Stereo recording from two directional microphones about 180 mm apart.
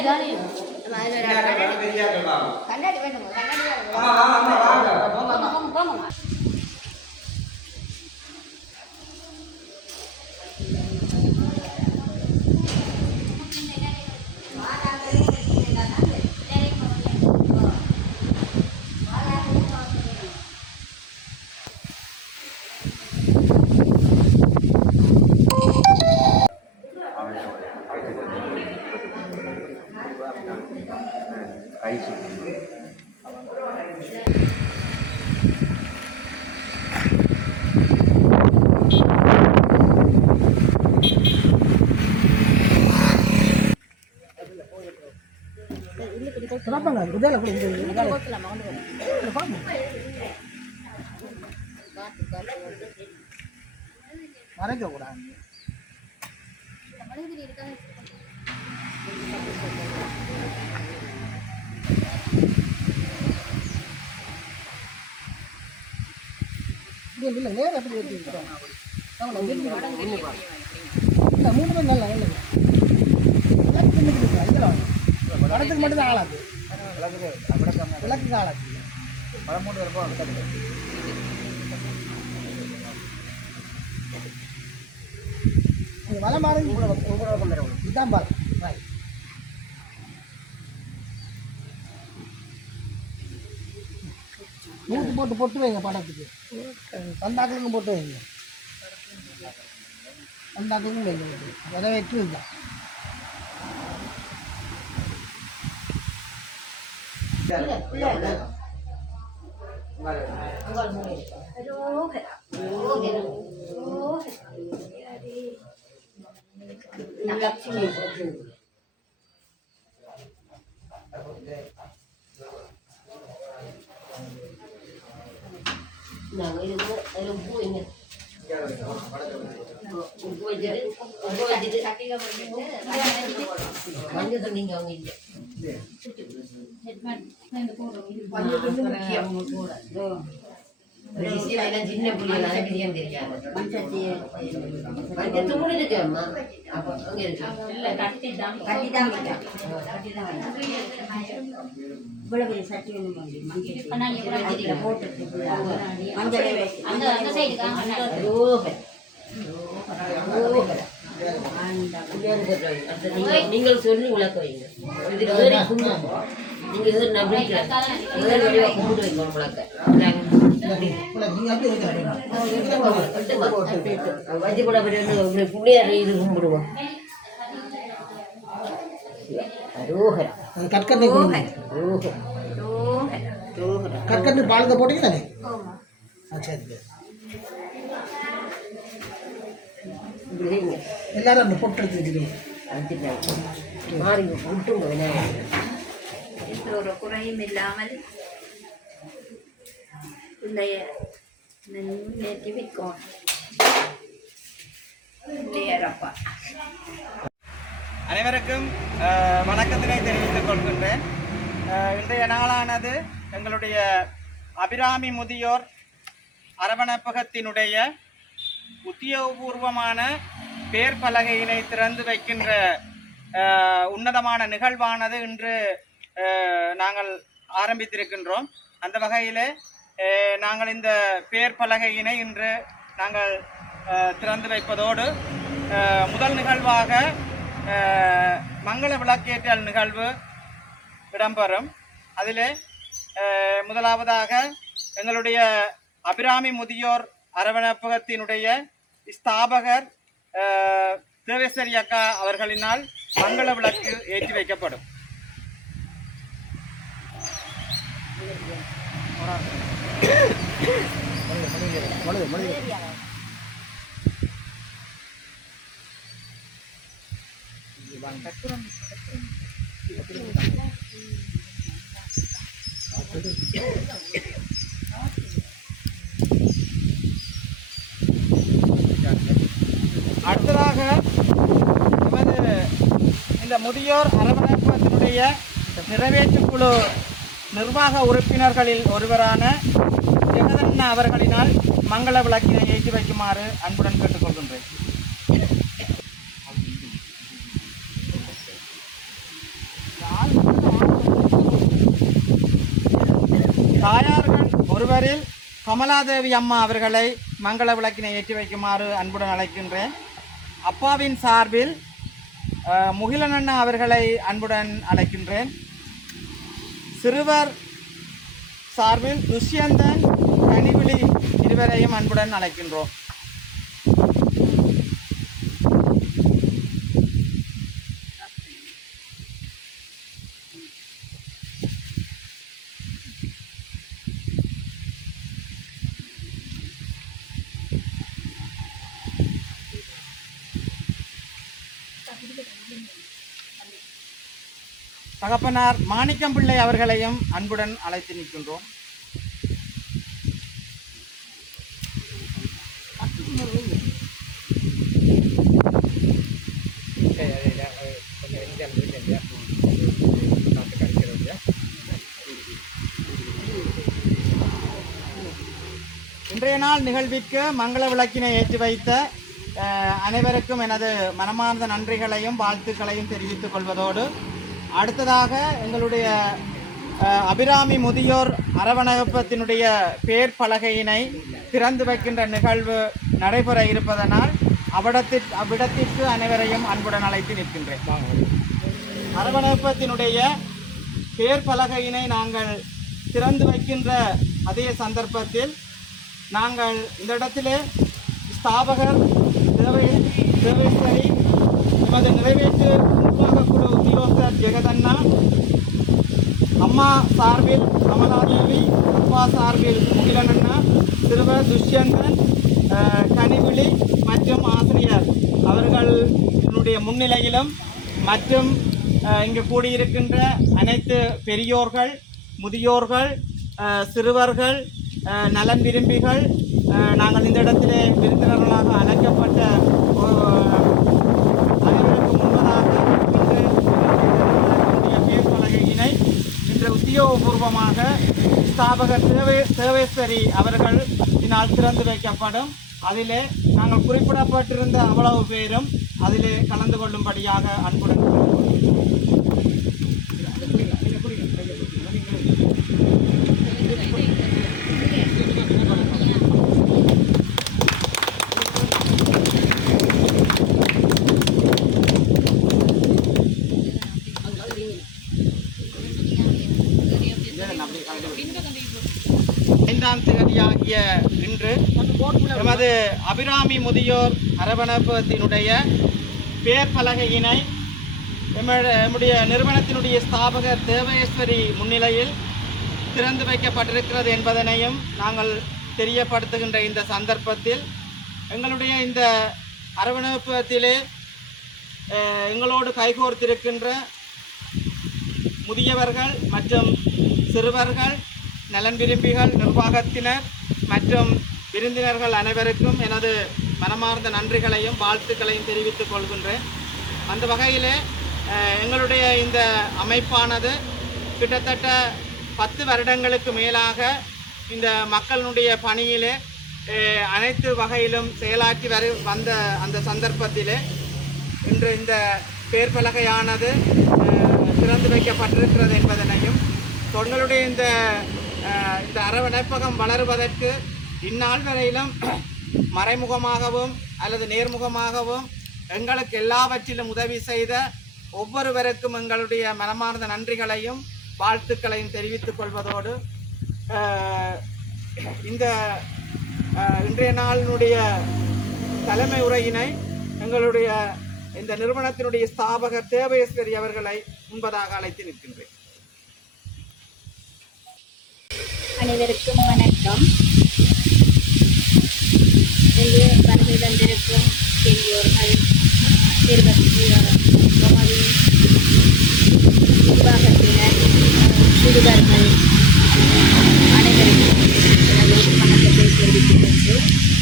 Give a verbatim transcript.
கண்ணாடி வேணுங்க கண்ணாடி kenapa nggak? Udah lah, udah udah. Udah paham? Mana jauh orang? Dia bilang ni apa dia tu? Tahu lah dia bilang ni. Tak mungkin mana lah ini. Lagi ni kita aja lah. Adakah mana dah alat? Lagi ni, apa dah kamu? Lagi alat. Pada mula berapa kita tu? Mana marah? Mula mula berapa mereka? Ditambal, baik. Mungkin pot pot tu yang pada tu. Anda kalau pot tu yang. Anda kalau yang ni, ada ekor dah. Iya, iya. Enggak. Enggak boleh. Aduh, aduh, aduh. Nakap sini. Nah, itu ada buihnya. Buih jadi, buih jadi sakit kan begini. Mana tu tinggal ni? Headman, saya tu pun ini. Mana tu kiam pun. Jadi sila kan jinnya boleh lah, tapi dia tidak dia. Macam dia. Macam tu boleh dia mah. Apa? Enggak dia. Kati dam, kati dam kita. Kati dam. Boleh boleh satu ni mungkin. Mungkin. Kanan ni boleh jadi report tu. Anda lepas. Anda anda saya juga kanan. Aduh. Aduh. Anda. Biar betul. Ada tinggal tinggal suri ulah kau ini. Jadi suri kumam. Tinggal suri nak beli kan. Tinggal beli aku muda ikut mulakan. Dan wajib pula berada boleh pulih hari itu kumpulan. Aduh, katkan ni kumpulan. Aduh, aduh, aduh. Katkan ni bal ka potong kita ni. अच्छा ಇದೆ ಎಲ್ಲಾರನ್ನು ಕೊಟ್ಟಿರ್ತಿದ್ರು ಅಂತಿಲ್ಲ ಮಾರಿ ಉಂಟು Entro por ahí me laman. Đây nên nên cái vịt con. Đây là apa? அனைவருக்கும் வணக்கத்தினை தெரிவித்துக் கொள்கின்றேன். இன்றைய நாளானது எங்களுடைய அபிராமி முதியோர் அரவணைப்பகத்தினுடைய உத்தியோகபூர்வமான பேர் பலகையினை திறந்து வைக்கின்ற உன்னதமான நிகழ்வானது இன்று நாங்கள் ஆரம்பித்திருக்கின்றோம். அந்த வகையிலே நாங்கள் இந்த பேர் பலகையினை இன்று நாங்கள் திறந்து வைப்பதோடு முதல் நிகழ்வாக மங்கள விளக்கேற்றல் நிகழ்வு இடம்பெறும். அதிலே முதலாவதாக எங்களுடைய அபிராமி முதியோர் அரவணைப்பகத்தினுடைய ஸ்தாபகர் தேவேஸ்வரி அக்கா அவர்களினால் மங்கள விளக்கு ஏற்றி வைக்கப்படும். அடுத்ததாக நமது இந்த முதியோர் அரவணைப்பகத்தினுடைய நிறைவேற்று குழு நிர்வாக உறுப்பினர்களில் ஒருவரான ஜெகதண்ணா அவர்களினால் மங்கள விளக்கினை ஏற்றி வைக்குமாறு அன்புடன் கேட்டுக்கொள்கின்றேன். தாயார்கள் ஒருவரில் கமலாதேவி அம்மா அவர்களை மங்கள விளக்கினை ஏற்றி வைக்குமாறு அன்புடன் அழைக்கின்றேன். அப்பாவின் சார்பில் முகிலன் அண்ணா அவர்களை அன்புடன் அழைக்கின்றேன். சிறுவர் சார்பில் துஷ்யந்தன் கனிவிழி இருவரையும் அன்புடன் அழைக்கின்றோம். தகப்பனார் மாணிக்கம் பிள்ளை அவர்களையும் அன்புடன் அழைத்து நிற்கின்றோம். இன்றைய நாள் நிகழ்விற்கு மங்கள விளக்கினை ஏற்றி வைத்த அனைவருக்கும் எனது மனமார்ந்த நன்றிகளையும் வாழ்த்துக்களையும் தெரிவித்துக் கொள்வதோடு, அடுத்ததாக எங்களுடைய அபிராமி முதியோர் அரவணைப்பத்தினுடைய பேர் பலகையினை திறந்து வைக்கின்ற நிகழ்வு நடைபெற இருப்பதனால் அவ்விடத்திற்கு அவ்விடத்திற்கு அனைவரையும் அன்புடன் அழைத்து நிற்கின்றேன். அரவணைப்பத்தினுடைய பேர் பலகையினை நாங்கள் திறந்து வைக்கின்ற அதே சந்தர்ப்பத்தில் நாங்கள் இந்த இடத்திலே ஸ்தாபகர் தேவை தேவேஸ்வரி எமது நிறைவேற்று நிர்வாக குழு உத்தியோகஸ்தர் ஜெகதண்ணா, அம்மா சார்பில் கமலாதேவி, அப்பா சார்பில் முகிலன் அண்ணா, சிறுவர் துஷ்யந்தன் கனிவிழி மற்றும் ஆசிரியர் அவர்களுடைய முன்னிலையிலும் மற்றும் இங்கு கூடியிருக்கின்ற அனைத்து பெரியோர்கள், முதியோர்கள், சிறுவர்கள், நலன் விரும்பிகள், நாங்கள் இந்த இடத்திலே விருந்தினர்களாக அழைக்கப்பட்ட அனைவருக்கு முன்பதாக இன்று பேர் பலகையினை இன்று உத்தியோகபூர்வமாக ஸ்தாபகர் தேவே தேவேஸ்வரி அவர்கள் இதனால் திறந்து வைக்கப்படும். அதிலே நாங்கள் குறிப்பிடப்பட்டிருந்த அவ்வளவு பேரும் அதிலே கலந்து கொள்ளும்படியாக அன்புடன் ஐந்தாம் தேதியாகிய இன்று எமது அபிராமி முதியோர் அரவணைப்பத்தினுடைய பேர் பலகையினை எம்முடைய நிறுவனத்தினுடைய ஸ்தாபகர் தேவேஸ்வரி முன்னிலையில் திறந்து வைக்கப்பட்டிருக்கிறது என்பதனையும் நாங்கள் தெரியப்படுத்துகின்ற இந்த சந்தர்ப்பத்தில் எங்களுடைய இந்த அரவணைப்பத்திலே எங்களோடு கைகோர்த்திருக்கின்ற முதியவர்கள் மற்றும் சிறுவர்கள், நலன் விரும்பிகள், நிர்வாகத்தினர் மற்றும் விருந்தினர்கள் அனைவருக்கும் எனது மனமார்ந்த நன்றிகளையும் வாழ்த்துக்களையும் தெரிவித்துக் கொள்கின்றேன். அந்த வகையிலே எங்களுடைய இந்த அமைப்பானது கிட்டத்தட்ட பத்து வருடங்களுக்கு மேலாக இந்த மக்களுடைய பணியிலே அனைத்து வகையிலும் செயலாற்றி வரு வந்த அந்த சந்தர்ப்பத்திலே இன்று இந்த பேர் பலகையானது திறந்து வைக்கப்பட்டிருக்கிறது என்பதனையும், தொங்களுடைய இந்த இந்த அரவணைப்பகம் வளருவதற்கு இந்நாள் வரையிலும் மறைமுகமாகவும் அல்லது நேர்முகமாகவும் எங்களுக்கு எல்லாவற்றிலும் உதவி செய்த ஒவ்வொருவருக்கும் எங்களுடைய மனமார்ந்த நன்றிகளையும் வாழ்த்துக்களையும் தெரிவித்துக் கொள்வதோடு, இந்த இன்றைய நாளினுடைய தலைமை உரையினை எங்களுடைய இந்த நிறுவனத்தினுடைய ஸ்தாபகர் தேவேஸ்வரி அவர்களை முன்பதாக அழைத்து நிற்கின்றேன். அனைவருக்கும் வணக்கம். இங்கு வருகை தந்திருக்கும் பெரியோர்கள், நிர்வாகத்தினர், சிறுவர்கள் அனைவருக்கும் வணக்கத்தை தெரிவித்துக் கொண்டு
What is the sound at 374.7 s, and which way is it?
Speech, 25° right (ahead or behind).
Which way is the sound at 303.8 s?
15° right (ahead or behind).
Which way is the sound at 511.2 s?
25° left (ahead or behind).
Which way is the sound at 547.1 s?
15° left (ahead or behind).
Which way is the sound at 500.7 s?
Centre (ahead or behind).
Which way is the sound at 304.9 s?
15° right (ahead or behind).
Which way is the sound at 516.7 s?
5° left (ahead or behind).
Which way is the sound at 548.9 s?
10° left (ahead or behind).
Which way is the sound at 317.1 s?
15° right (ahead or behind).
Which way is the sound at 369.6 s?
15° right (ahead or behind).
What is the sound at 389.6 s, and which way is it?
Speech, 15° right (ahead or behind).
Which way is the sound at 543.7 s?
15° left (ahead or behind).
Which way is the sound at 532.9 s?
20° left (ahead or behind).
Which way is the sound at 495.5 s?
25° left (ahead or behind).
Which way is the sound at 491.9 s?
25° left (ahead or behind).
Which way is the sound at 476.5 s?
20° left (ahead or behind).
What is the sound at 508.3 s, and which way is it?
Vehicle, 20° left (ahead or behind).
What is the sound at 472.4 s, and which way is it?
Speech, 15° left (ahead or behind).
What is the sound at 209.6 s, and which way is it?
A man's voice, centre (ahead or behind).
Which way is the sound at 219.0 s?
10° left (ahead or behind).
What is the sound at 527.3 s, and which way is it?
Speech, centre (ahead or behind).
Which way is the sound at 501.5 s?
15° left (ahead or behind).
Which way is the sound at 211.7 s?
15° left (ahead or behind).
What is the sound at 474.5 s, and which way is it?
Speech, 10° right (ahead or behind).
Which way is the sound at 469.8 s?
20° left (ahead or behind).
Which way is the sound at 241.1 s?
10° left (ahead or behind).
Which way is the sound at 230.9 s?
5° left (ahead or behind).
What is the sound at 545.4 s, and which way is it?
A man's voice, 15° left (ahead or behind).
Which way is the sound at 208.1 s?
5° right (ahead or behind).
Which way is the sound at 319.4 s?
15° right (ahead or behind).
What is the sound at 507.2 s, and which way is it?
Speech, 25° left (ahead or behind).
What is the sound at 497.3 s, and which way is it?
Speech, 30° left (ahead or behind).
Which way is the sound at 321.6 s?
15° right (ahead or behind).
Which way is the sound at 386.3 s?
15° right (ahead or behind).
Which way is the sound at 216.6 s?
5° left (ahead or behind).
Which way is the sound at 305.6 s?
15° right (ahead or behind).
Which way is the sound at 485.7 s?
20° left (ahead or behind).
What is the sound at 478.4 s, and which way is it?
Speech, 30° left (ahead or behind).